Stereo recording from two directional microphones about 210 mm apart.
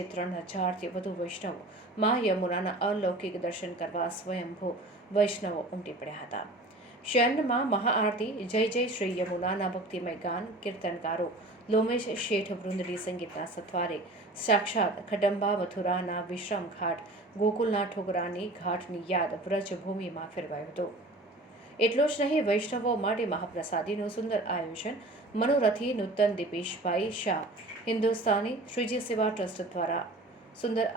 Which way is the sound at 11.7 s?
25° left (ahead or behind).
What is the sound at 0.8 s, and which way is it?
A woman's voice, 25° left (ahead or behind).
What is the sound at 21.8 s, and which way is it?
A woman's voice, 25° left (ahead or behind).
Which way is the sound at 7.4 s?
30° left (ahead or behind).